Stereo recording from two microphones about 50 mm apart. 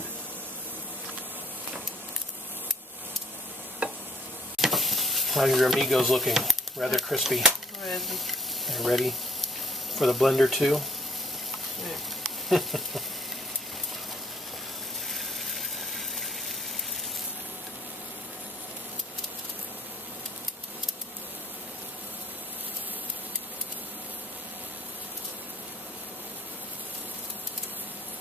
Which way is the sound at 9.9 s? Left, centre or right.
Centre.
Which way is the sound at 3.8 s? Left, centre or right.
Right.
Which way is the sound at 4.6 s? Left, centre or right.
Centre.